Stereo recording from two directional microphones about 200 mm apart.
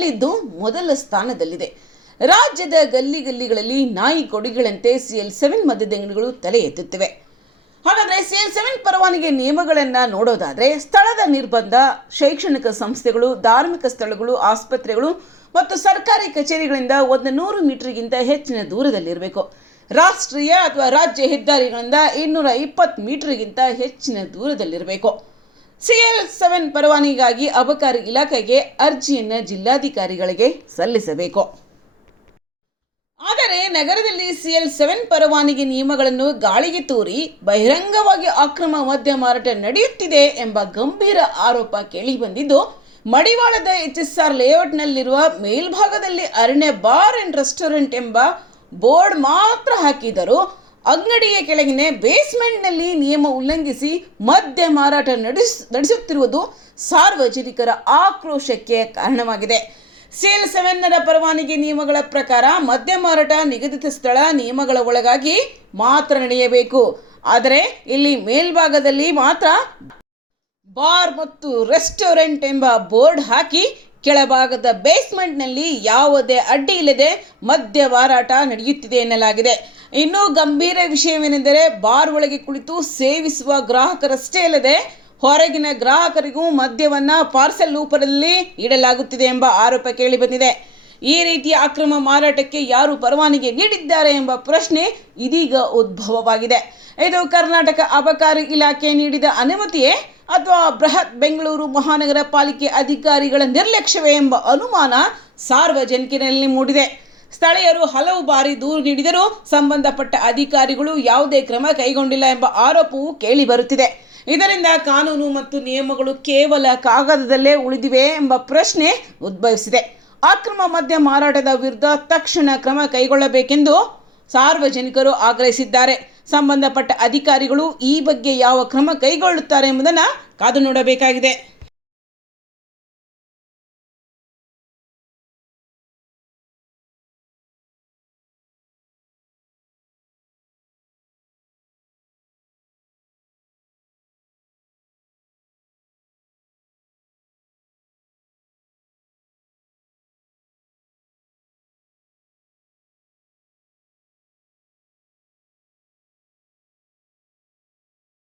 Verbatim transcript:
ಇದ್ದು ಮೊದಲ ಸ್ಥಾನದಲ್ಲಿದೆ. ರಾಜ್ಯದ ಗಲ್ಲಿ ಗಲ್ಲಿಗಳಲ್ಲಿ ನಾಯಿ ಕೊಡಿಗಳಂತೆ ಸಿ ಎಲ್ ಸೆವೆನ್ ಮದ್ಯದ ಅಂಗಡಿಗಳು ತಲೆ ಎತ್ತುತ್ತಿವೆ. ಹಾಗಾದರೆ ಸಿ ಎಲ್ ಸೆವೆನ್ ಪರವಾನಗಿ ನಿಯಮಗಳನ್ನು ನೋಡೋದಾದರೆ ಸ್ಥಳದ ನಿರ್ಬಂಧ, ಶೈಕ್ಷಣಿಕ ಸಂಸ್ಥೆಗಳು, ಧಾರ್ಮಿಕ ಸ್ಥಳಗಳು, ಆಸ್ಪತ್ರೆಗಳು ಮತ್ತು ಸರ್ಕಾರಿ ಕಚೇರಿಗಳಿಂದ ಒಂದು ನೂರು ಮೀಟರ್ಗಿಂತ ಹೆಚ್ಚಿನ ದೂರದಲ್ಲಿರಬೇಕು. ರಾಷ್ಟ್ರೀಯ ಅಥವಾ ರಾಜ್ಯ ಹೆದ್ದಾರಿಗಳಿಂದ ಇನ್ನೂರ ಇಪ್ಪತ್ತು ಮೀಟರ್ಗಿಂತ ಹೆಚ್ಚಿನ ದೂರದಲ್ಲಿರಬೇಕು. ಸಿ ಎಲ್ ಸೆವೆನ್ ಪರವಾನಗಿಗಾಗಿ ಅಬಕಾರಿ ಇಲಾಖೆಗೆ ಅರ್ಜಿಯನ್ನು ಜಿಲ್ಲಾಧಿಕಾರಿಗಳಿಗೆ ಸಲ್ಲಿಸಬೇಕು. ಆದರೆ ನಗರದಲ್ಲಿ ಸಿ ಎಲ್ ಸೆವೆನ್ ಪರವಾನಗಿ ನಿಯಮಗಳನ್ನು ಗಾಳಿಗೆ ತೂರಿ ಬಹಿರಂಗವಾಗಿ ಅಕ್ರಮ ಮದ್ಯ ಮಾರಾಟ ನಡೆಯುತ್ತಿದೆ ಎಂಬ ಗಂಭೀರ ಆರೋಪ ಕೇಳಿ ಬಂದಿದ್ದು, ಮಡಿವಾಳದ ಎಚ್ ಎಸ್ ಆರ್ ಲೇಔಟ್ನಲ್ಲಿರುವ ಮೇಲ್ಭಾಗದಲ್ಲಿ ಅರಣ್ಯ ಬಾರ್ ಅಂಡ್ ರೆಸ್ಟೋರೆಂಟ್ ಎಂಬ ಬೋರ್ಡ್ ಮಾತ್ರ ಹಾಕಿದರೂ ಅಂಗಡಿಯ ಕೆಳಗಿನ ಬೇಸ್ಮೆಂಟ್ನಲ್ಲಿ ನಿಯಮ ಉಲ್ಲಂಘಿಸಿ ಮದ್ಯ ಮಾರಾಟ ನಡೆಸ್ ನಡೆಸುತ್ತಿರುವುದು ಸಾರ್ವಜನಿಕರ ಆಕ್ರೋಶಕ್ಕೆ ಕಾರಣವಾಗಿದೆ. ಸಿ ಎಲ್ ಸೆವೆನ್ನರ ಪರವಾನಗಿ ನಿಯಮಗಳ ಪ್ರಕಾರ ಮದ್ಯ ಮಾರಾಟ ನಿಗದಿತ ಸ್ಥಳ ನಿಯಮಗಳ ಒಳಗಾಗಿ ಮಾತ್ರ ನಡೆಯಬೇಕು. ಆದರೆ ಇಲ್ಲಿ ಮೇಲ್ಭಾಗದಲ್ಲಿ ಮಾತ್ರ ಬಾರ್ ಮತ್ತು ರೆಸ್ಟೋರೆಂಟ್ ಎಂಬ ಬೋರ್ಡ್ ಹಾಕಿ ಕೆಳಭಾಗದ ಬೇಸ್ಮೆಂಟ್ನಲ್ಲಿ ಯಾವುದೇ ಅಡ್ಡಿ ಇಲ್ಲದೆ ಮದ್ಯ ಮಾರಾಟ ನಡೆಯುತ್ತಿದೆ ಎನ್ನಲಾಗಿದೆ. ಇನ್ನೂ ಗಂಭೀರ ವಿಷಯವೇನೆಂದರೆ ಬಾರ್ ಒಳಗೆ ಕುಳಿತು ಸೇವಿಸುವ ಗ್ರಾಹಕರಷ್ಟೇ ಅಲ್ಲದೆ ಹೊರಗಿನ ಗ್ರಾಹಕರಿಗೂ ಮದ್ಯವನ್ನು ಪಾರ್ಸೆಲ್ ರೂಪದಲ್ಲಿ ನೀಡಲಾಗುತ್ತಿದೆ ಎಂಬ ಆರೋಪ ಕೇಳಿಬಂದಿದೆ. ಈ ರೀತಿಯ ಅಕ್ರಮ ಮಾರಾಟಕ್ಕೆ ಯಾರು ಪರವಾನಗಿ ನೀಡಿದ್ದಾರೆ ಎಂಬ ಪ್ರಶ್ನೆ ಇದೀಗ ಉದ್ಭವವಾಗಿದೆ. ಇದು ಕರ್ನಾಟಕ ಅಬಕಾರಿ ಇಲಾಖೆ ನೀಡಿದ ಅನುಮತಿಯೇ ಅಥವಾ ಬೃಹತ್ ಬೆಂಗಳೂರು ಮಹಾನಗರ ಪಾಲಿಕೆ ಅಧಿಕಾರಿಗಳ ನಿರ್ಲಕ್ಷ್ಯವೇ ಎಂಬ ಅನುಮಾನ ಸಾರ್ವಜನಿಕರಲ್ಲಿ ಮೂಡಿದೆ. ಸ್ಥಳೀಯರು ಹಲವು ಬಾರಿ ದೂರು ನೀಡಿದರೂ ಸಂಬಂಧಪಟ್ಟ ಅಧಿಕಾರಿಗಳು ಯಾವುದೇ ಕ್ರಮ ಕೈಗೊಂಡಿಲ್ಲ ಎಂಬ ಆರೋಪವೂ ಕೇಳಿ ಬರುತ್ತಿದೆ. ಇದರಿಂದ ಕಾನೂನು ಮತ್ತು ನಿಯಮಗಳು ಕೇವಲ ಕಾಗದದಲ್ಲೇ ಉಳಿದಿವೆ ಎಂಬ ಪ್ರಶ್ನೆ ಉದ್ಭವಿಸಿದೆ. ಅಕ್ರಮ ಮದ್ಯ ಮಾರಾಟದ ವಿರುದ್ಧ ತಕ್ಷಣ ಕ್ರಮ ಕೈಗೊಳ್ಳಬೇಕೆಂದು ಸಾರ್ವಜನಿಕರು ಆಗ್ರಹಿಸಿದ್ದಾರೆ. ಸಂಬಂಧಪಟ್ಟ ಅಧಿಕಾರಿಗಳು ಈ ಬಗ್ಗೆ ಯಾವ ಕ್ರಮ ಕೈಗೊಳ್ಳುತ್ತಾರೆ ಎಂಬುದನ್ನು ಕಾದು ನೋಡಬೇಕಾಗಿದೆ.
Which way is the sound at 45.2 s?
25° right (ahead or behind).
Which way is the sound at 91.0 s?
25° right (ahead or behind).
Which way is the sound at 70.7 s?
25° right (ahead or behind).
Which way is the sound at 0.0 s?
20° right (ahead or behind).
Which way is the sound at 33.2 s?
25° right (ahead or behind).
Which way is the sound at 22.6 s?
15° right (ahead or behind).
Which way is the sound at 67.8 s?
20° right (ahead or behind).